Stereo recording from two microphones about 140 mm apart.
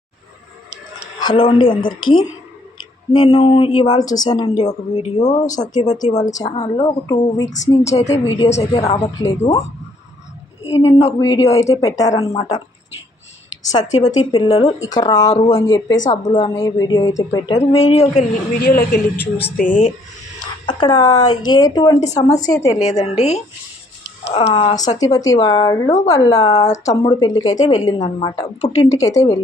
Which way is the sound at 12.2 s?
45° left (ahead or behind).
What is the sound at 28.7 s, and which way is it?
A woman's voice, 35° left (ahead or behind).